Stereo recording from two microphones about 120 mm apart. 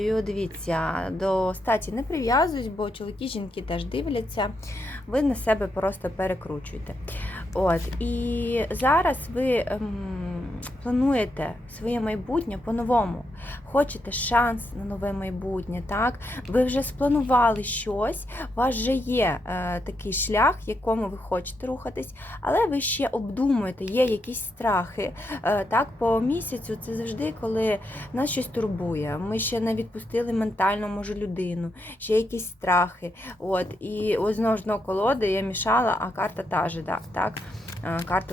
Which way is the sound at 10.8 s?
10° left (ahead or behind).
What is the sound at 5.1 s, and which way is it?
A woman's voice, 10° left (ahead or behind).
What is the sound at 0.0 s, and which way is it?
Speech, centre (ahead or behind).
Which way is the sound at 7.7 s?
15° left (ahead or behind).